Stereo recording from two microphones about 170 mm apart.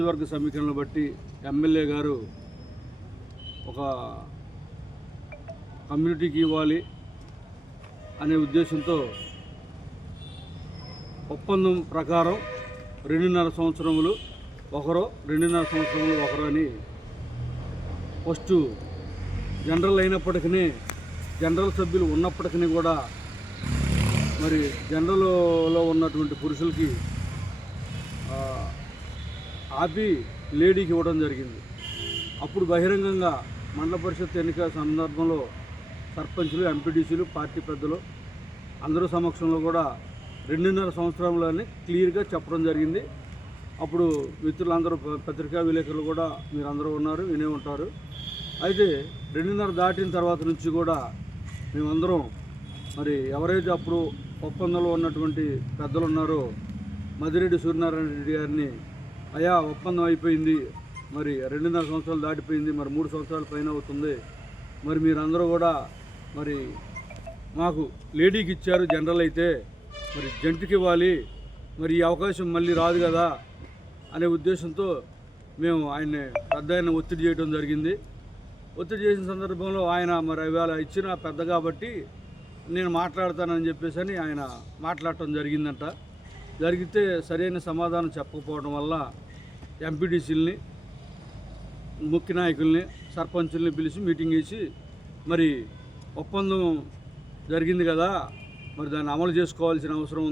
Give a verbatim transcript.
వర్గ సమీకరణను బట్టి ఎమ్మెల్యే గారు ఒక కమ్యూనిటీకి ఇవ్వాలి అనే ఉద్దేశంతో ఒప్పందం ప్రకారం రెండున్నర సంవత్సరములు ఒకరు రెండున్నర సంవత్సరములు ఒకరు అని ఫస్ట్ జనరల్ అయినప్పటికీ జనరల్ సభ్యులు ఉన్నప్పటికీ కూడా మరి జనరల్లో ఉన్నటువంటి పురుషులకి ఆపి లేడీకి ఇవ్వడం జరిగింది. అప్పుడు బహిరంగంగా మండల పరిషత్ ఎన్నికల సందర్భంలో సర్పంచులు, ఎంపీటీసీలు, పార్టీ పెద్దలు అందరూ సమక్షంలో కూడా రెండున్నర సంవత్సరంలోనే క్లియర్గా చెప్పడం జరిగింది. అప్పుడు మిత్రులందరూ, పత్రికా విలేకరులు కూడా మీరందరూ ఉన్నారు, వినే ఉంటారు. అయితే రెండున్నర దాటిన తర్వాత నుంచి కూడా మేమందరం మరి ఎవరైతే అప్పుడు ఒప్పందంలో ఉన్నటువంటి పెద్దలు ఉన్నారో మదిరెడ్డి సూర్యనారాయణ రెడ్డి గారిని, అయా ఒప్పందం అయిపోయింది, మరి రెండున్నర సంవత్సరాలు దాటిపోయింది, మరి మూడు సంవత్సరాల పైన అవుతుంది, మరి మీరందరూ కూడా మరి మాకు లేడీకి ఇచ్చారు జనరల్ అయితే, మరి జంటుకి ఇవ్వాలి, మరి ఈ అవకాశం మళ్ళీ రాదు కదా అనే ఉద్దేశంతో మేము ఆయన్ని పెద్ద ఆయన ఒత్తిడి చేయడం జరిగింది. ఒత్తిడి చేసిన సందర్భంలో ఆయన మరి ఇవాళ ఇచ్చిన పెద్ద కాబట్టి నేను మాట్లాడతానని చెప్పేసి అని ఆయన మాట్లాడటం జరిగిందంట. జరిగితే సరైన సమాధానం చెప్పకపోవడం వల్ల ఎంపీటీసీలని, ముఖ్య నాయకుల్ని, సర్పంచుల్ని పిలిచి మీటింగ్ వేసి మరి ఒప్పందం జరిగింది కదా, మరి దాన్ని అమలు చేసుకోవాల్సిన అవసరం ఉంది.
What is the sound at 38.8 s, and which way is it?
Speech, 5° left (ahead or behind).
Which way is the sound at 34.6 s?
5° left (ahead or behind).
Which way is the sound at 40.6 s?
Centre (ahead or behind).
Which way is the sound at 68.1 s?
5° right (ahead or behind).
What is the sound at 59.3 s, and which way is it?
Speech, centre (ahead or behind).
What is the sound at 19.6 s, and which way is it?
Speech, 10° left (ahead or behind).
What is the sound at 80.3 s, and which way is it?
Speech, centre (ahead or behind).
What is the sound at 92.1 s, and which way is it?
Speech, centre (ahead or behind).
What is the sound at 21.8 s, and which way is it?
Speech, 10° left (ahead or behind).